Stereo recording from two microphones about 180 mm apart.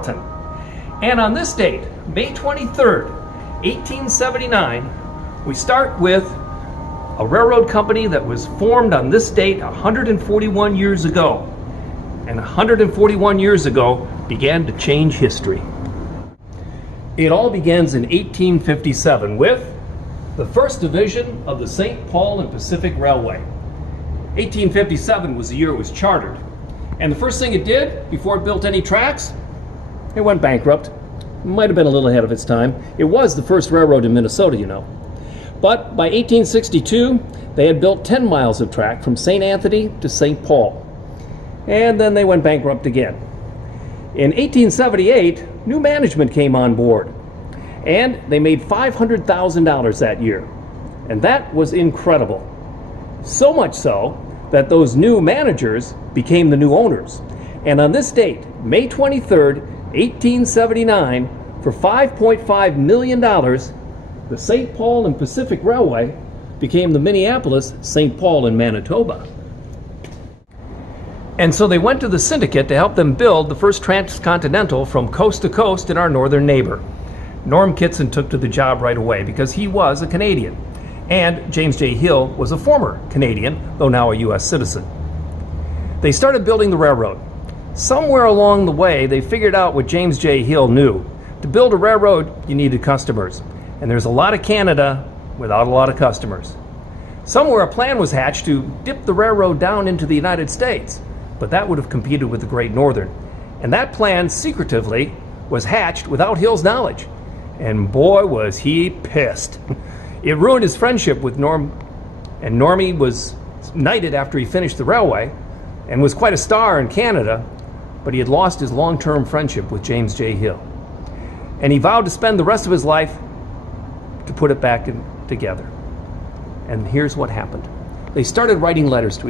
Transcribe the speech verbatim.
And on this date, May twenty-third, eighteen seventy-nine, we start with a railroad company that was formed on this date one hundred forty-one years ago. And one hundred forty-one years ago began to change history. It all begins in eighteen fifty-seven with the first division of the Saint Paul and Pacific Railway. eighteen fifty-seven was the year it was chartered. And the first thing it did, before it built any tracks, it went bankrupt. Might have been a little ahead of its time. It was the first railroad in Minnesota, you know. But by eighteen sixty-two, they had built ten miles of track from Saint Anthony to Saint Paul. And then they went bankrupt again. In eighteen seventy-eight, new management came on board. And they made five hundred thousand dollars that year. And that was incredible. So much so that those new managers became the new owners. And on this date, May twenty-third, eighteen seventy-nine, for five point five million dollars, the Saint Paul and Pacific Railway became the Minneapolis Saint Paul and Manitoba. And so they went to the syndicate to help them build the first transcontinental from coast to coast in our northern neighbor. Norm Kittson took to the job right away because he was a Canadian. And James J. Hill was a former Canadian, though now a U S citizen. They started building the railroad. Somewhere along the way, they figured out what James J. Hill knew. To build a railroad, you needed customers. And there's a lot of Canada without a lot of customers. Somewhere a plan was hatched to dip the railroad down into the United States, but that would have competed with the Great Northern. And that plan, secretively, was hatched without Hill's knowledge. And boy, was he pissed. It ruined his friendship with Norm, and Normie was knighted after he finished the railway and was quite a star in Canada, but he had lost his long-term friendship with James J. Hill. And he vowed to spend the rest of his life to put it back in, together. And here's what happened. They started writing letters to each other.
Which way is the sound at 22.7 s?
65° left (ahead or behind).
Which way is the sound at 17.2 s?
20° left (ahead or behind).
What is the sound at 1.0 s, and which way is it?
A man's voice, 5° left (ahead or behind).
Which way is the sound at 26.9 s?
30° left (ahead or behind).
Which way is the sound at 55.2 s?
65° left (ahead or behind).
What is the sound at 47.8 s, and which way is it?
Speech, 60° left (ahead or behind).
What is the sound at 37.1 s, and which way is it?
A man's voice, 35° left (ahead or behind).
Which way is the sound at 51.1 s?
60° left (ahead or behind).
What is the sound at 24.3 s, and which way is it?
Speech, 70° left (ahead or behind).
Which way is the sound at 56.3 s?
75° left (ahead or behind).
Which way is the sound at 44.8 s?
65° left (ahead or behind).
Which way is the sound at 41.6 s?
80° left.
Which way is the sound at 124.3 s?
15° left (ahead or behind).